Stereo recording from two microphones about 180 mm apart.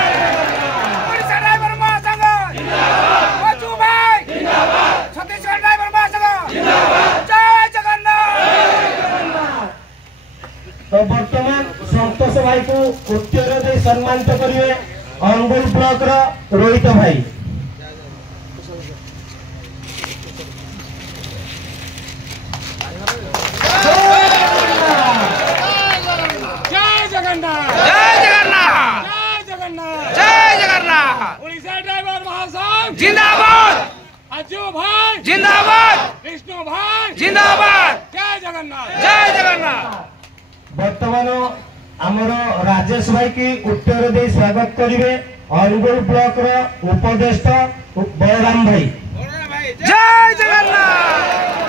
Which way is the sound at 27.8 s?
Centre (ahead or behind).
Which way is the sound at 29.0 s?
15° right (ahead or behind).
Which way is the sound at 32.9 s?
Centre (ahead or behind).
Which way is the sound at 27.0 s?
20° right (ahead or behind).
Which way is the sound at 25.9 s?
20° left (ahead or behind).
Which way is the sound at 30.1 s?
Centre (ahead or behind).